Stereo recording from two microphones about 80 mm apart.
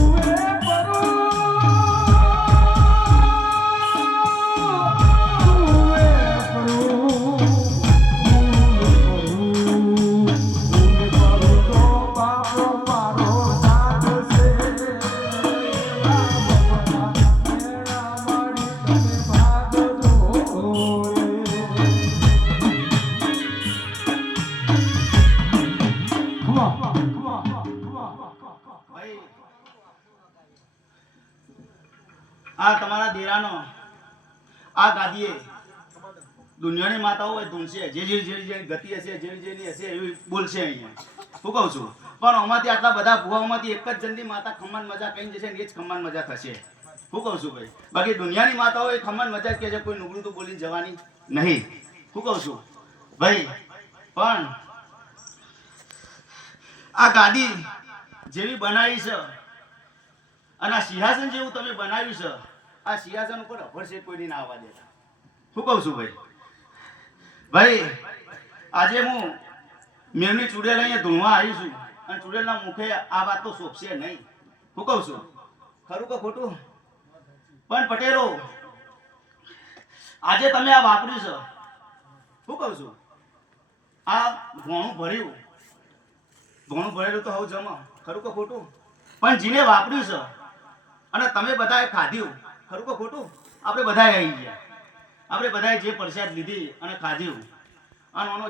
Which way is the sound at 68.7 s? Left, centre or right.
Centre.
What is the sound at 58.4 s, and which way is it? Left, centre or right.
A man's voice, centre.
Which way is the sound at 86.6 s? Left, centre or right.
Centre.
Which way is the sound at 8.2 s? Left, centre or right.
Centre.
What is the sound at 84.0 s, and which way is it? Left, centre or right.
A man's voice, left.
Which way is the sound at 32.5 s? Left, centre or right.
Centre.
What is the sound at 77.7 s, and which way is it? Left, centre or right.
A man's voice, left.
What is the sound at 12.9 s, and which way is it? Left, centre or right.
Music, centre.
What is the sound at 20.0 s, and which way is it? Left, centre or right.
Music, centre.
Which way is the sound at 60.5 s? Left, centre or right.
Centre.